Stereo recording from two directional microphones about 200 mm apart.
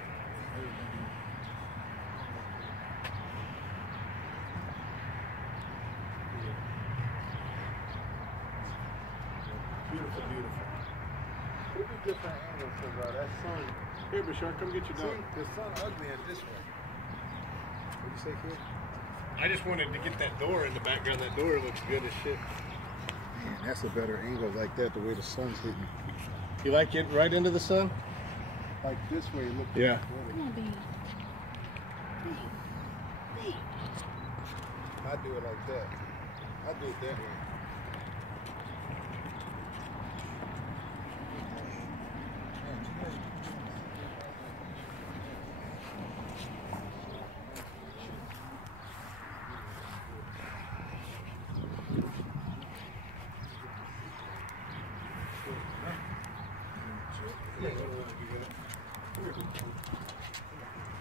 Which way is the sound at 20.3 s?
40° right (ahead or behind).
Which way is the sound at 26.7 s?
35° right (ahead or behind).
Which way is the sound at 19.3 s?
50° right (ahead or behind).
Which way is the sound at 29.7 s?
45° right (ahead or behind).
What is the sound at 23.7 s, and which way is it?
Speech, 50° right (ahead or behind).